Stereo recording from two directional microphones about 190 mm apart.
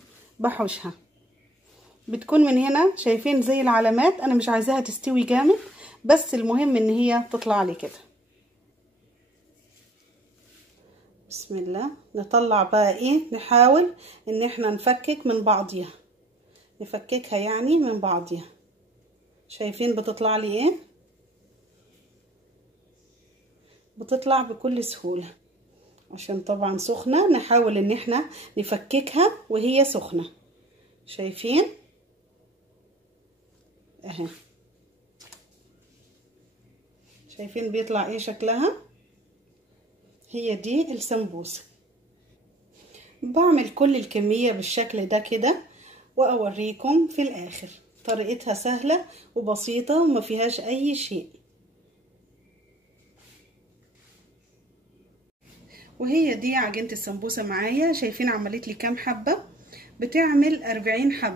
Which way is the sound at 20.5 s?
35° right (ahead or behind).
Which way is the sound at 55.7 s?
50° right (ahead or behind).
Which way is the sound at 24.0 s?
30° right (ahead or behind).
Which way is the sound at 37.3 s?
40° right (ahead or behind).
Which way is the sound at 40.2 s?
35° right (ahead or behind).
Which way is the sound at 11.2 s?
35° right (ahead or behind).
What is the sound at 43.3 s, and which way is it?
Speech, 35° right (ahead or behind).